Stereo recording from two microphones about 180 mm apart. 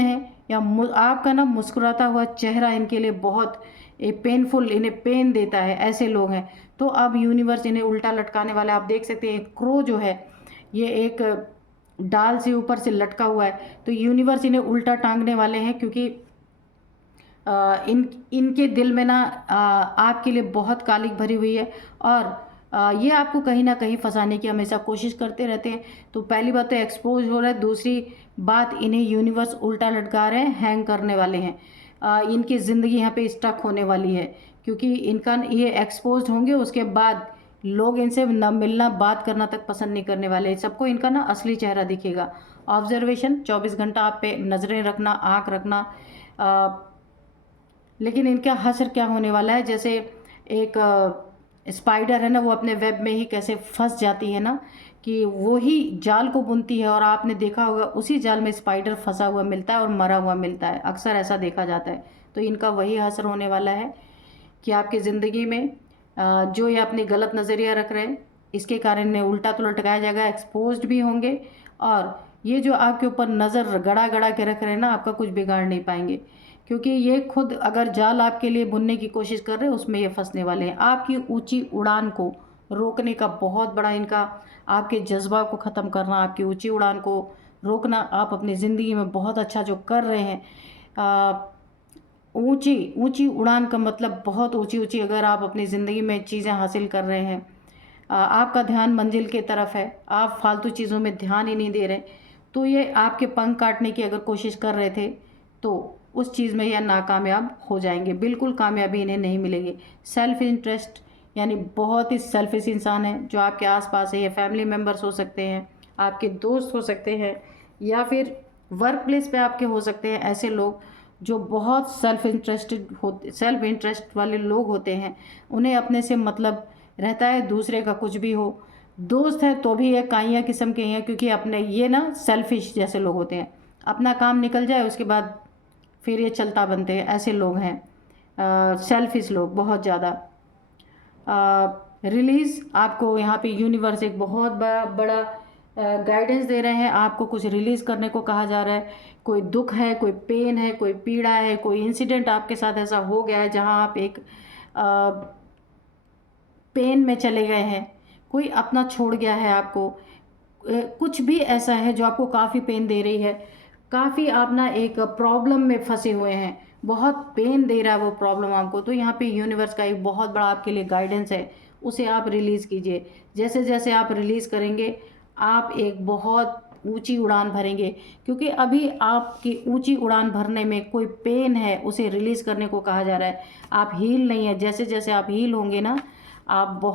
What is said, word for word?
हैं या आपका ना मुस्कुराता हुआ चेहरा इनके लिए बहुत पेनफुल, इन्हें पेन देता है, ऐसे लोग हैं, तो अब यूनिवर्स इन्हें उल्टा लटकाने वाला है। आप देख सकते हैं एक क्रो जो है ये एक डाल से ऊपर से लटका हुआ है, तो यूनिवर्स इन्हें उल्टा टांगने वाले हैं, क्योंकि आ, इन इनके दिल में ना आ, आपके लिए बहुत कालिक भरी हुई है और आ, ये आपको कहीं ना कहीं फंसाने की हमेशा कोशिश करते रहते हैं। तो पहली बात तो एक्सपोज हो रहा है, दूसरी बात इन्हें यूनिवर्स उल्टा लटका रहे हैं, हैंग करने वाले हैं, आ, इनकी ज़िंदगी यहाँ पे स्टक होने वाली है, क्योंकि इनका ये एक्सपोज होंगे, उसके बाद लोग इनसे न मिलना बात करना तक पसंद नहीं करने वाले, सबको इनका ना असली चेहरा दिखेगा। ऑब्जर्वेशन चौबीस घंटा आप पे नज़रें रखना, आँख रखना, आ, लेकिन इनका हश्र क्या होने वाला है, जैसे एक आ, स्पाइडर है ना, वो अपने वेब में ही कैसे फंस जाती है ना, कि वो ही जाल को बुनती है और आपने देखा होगा उसी जाल में स्पाइडर फंसा हुआ मिलता है और मरा हुआ मिलता है, अक्सर ऐसा देखा जाता है। तो इनका वही हश्र होने वाला है कि आपकी ज़िंदगी में जो ये अपनी गलत नज़रिया रख रहे हैं, इसके कारण इन्हें उल्टा तो लटकाया जाएगा, एक्सपोज्ड भी होंगे, और ये जो आपके ऊपर नज़र गड़ा गड़ा के रख रहे हैं ना, आपका कुछ बिगाड़ नहीं पाएंगे, क्योंकि ये खुद अगर जाल आपके लिए बुनने की कोशिश कर रहे हैं उसमें ये फंसने वाले हैं। आपकी ऊंची उड़ान को रोकने का बहुत बड़ा इनका, आपके जज्बा को ख़त्म करना, आपकी ऊंची उड़ान को रोकना, आप अपनी ज़िंदगी में बहुत अच्छा जो कर रहे हैं। ऊंची ऊंची उड़ान का मतलब बहुत ऊंची ऊंची अगर आप अपनी ज़िंदगी में चीज़ें हासिल कर रहे हैं, आ, आपका ध्यान मंजिल की तरफ है, आप फालतू चीज़ों में ध्यान ही नहीं दे रहे, तो ये आपके पंख काटने की अगर कोशिश कर रहे थे तो उस चीज़ में यह नाकामयाब हो जाएंगे, बिल्कुल कामयाबी इन्हें नहीं मिलेगी। सेल्फ इंटरेस्ट यानी बहुत ही सेल्फिश इंसान है जो आपके आसपास है, ये फैमिली मेम्बर्स हो सकते हैं, आपके दोस्त हो सकते हैं, या फिर वर्क प्लेस पे आपके हो सकते हैं ऐसे लोग जो बहुत सेल्फ इंटरेस्टेड होते सेल्फ इंटरेस्ट वाले लोग होते हैं, उन्हें अपने से मतलब रहता है, दूसरे का कुछ भी हो। दोस्त है तो भी ये काइयाँ किस्म के हैं, क्योंकि अपने ये ना सेल्फिश जैसे लोग होते हैं, अपना काम निकल जाए उसके बाद फिर ये चलता बनते हैं, ऐसे लोग हैं, सेल्फिश लोग बहुत ज़्यादा। रिलीज़ आपको यहाँ पे यूनिवर्स एक बहुत बड़ा बड़ा गाइडेंस दे रहे हैं, आपको कुछ रिलीज़ करने को कहा जा रहा है। कोई दुख है, कोई पेन है, कोई पीड़ा है, कोई इंसिडेंट आपके साथ ऐसा हो गया है जहाँ आप एक आ, पेन में चले गए हैं, कोई अपना छोड़ गया है आपको, कुछ भी ऐसा है जो आपको काफ़ी पेन दे रही है, काफ़ी आप ना एक प्रॉब्लम में फंसे हुए हैं, बहुत पेन दे रहा है वो प्रॉब्लम आपको, तो यहाँ पे यूनिवर्स का एक बहुत बड़ा आपके लिए गाइडेंस है, उसे आप रिलीज़ कीजिए। जैसे जैसे आप रिलीज़ करेंगे आप एक बहुत ऊंची उड़ान भरेंगे, क्योंकि अभी आपकी ऊंची उड़ान भरने में कोई पेन है, उसे रिलीज़ करने को कहा जा रहा है। आप हील नहीं है, जैसे जैसे आप हील होंगे ना आप बहुत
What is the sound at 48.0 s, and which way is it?
A woman's voice, 45° left (ahead or behind).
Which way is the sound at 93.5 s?
40° left (ahead or behind).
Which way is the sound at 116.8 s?
45° left (ahead or behind).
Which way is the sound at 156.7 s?
40° left (ahead or behind).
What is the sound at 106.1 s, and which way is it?
A woman's voice, 45° left (ahead or behind).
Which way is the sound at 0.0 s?
45° left (ahead or behind).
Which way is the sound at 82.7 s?
40° left (ahead or behind).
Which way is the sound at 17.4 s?
55° left (ahead or behind).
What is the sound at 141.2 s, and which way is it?
A woman's voice, 40° left (ahead or behind).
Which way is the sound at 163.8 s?
45° left (ahead or behind).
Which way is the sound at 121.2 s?
35° left (ahead or behind).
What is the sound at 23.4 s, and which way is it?
A woman's voice, 45° left (ahead or behind).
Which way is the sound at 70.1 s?
40° left (ahead or behind).